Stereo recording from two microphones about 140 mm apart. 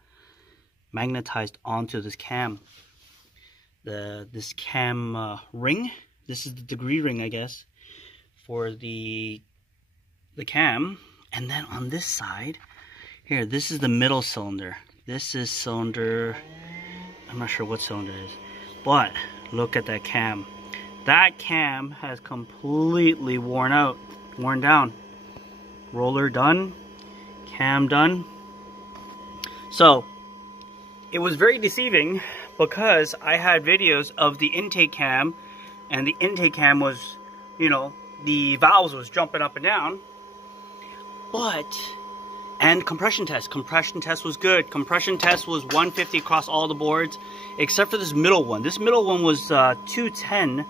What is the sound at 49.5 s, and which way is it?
Speech, 20° left (ahead or behind).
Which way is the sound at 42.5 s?
25° left (ahead or behind).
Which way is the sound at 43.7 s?
20° left (ahead or behind).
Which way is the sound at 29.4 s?
35° left (ahead or behind).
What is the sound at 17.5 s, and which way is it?
Speech, 15° left (ahead or behind).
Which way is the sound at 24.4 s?
25° left (ahead or behind).